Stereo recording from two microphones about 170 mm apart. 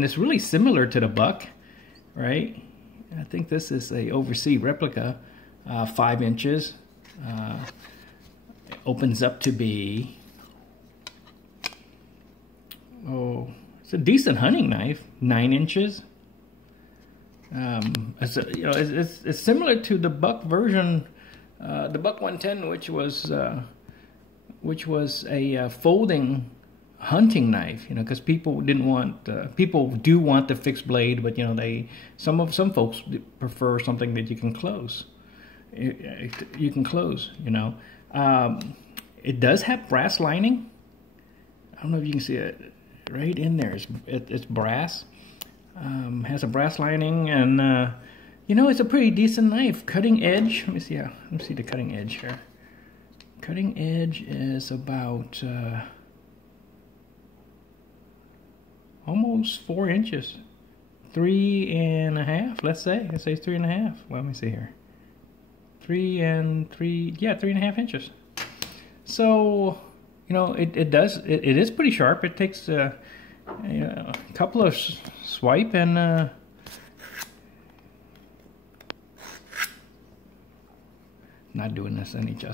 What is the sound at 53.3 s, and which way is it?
Speech, 55° left (ahead or behind).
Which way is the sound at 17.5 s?
50° left (ahead or behind).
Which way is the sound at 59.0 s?
50° left (ahead or behind).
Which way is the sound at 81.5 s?
50° left (ahead or behind).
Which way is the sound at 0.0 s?
55° left (ahead or behind).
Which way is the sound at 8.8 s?
50° left (ahead or behind).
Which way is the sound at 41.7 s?
50° left (ahead or behind).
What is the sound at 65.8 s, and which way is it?
Speech, 55° left (ahead or behind).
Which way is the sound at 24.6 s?
60° left (ahead or behind).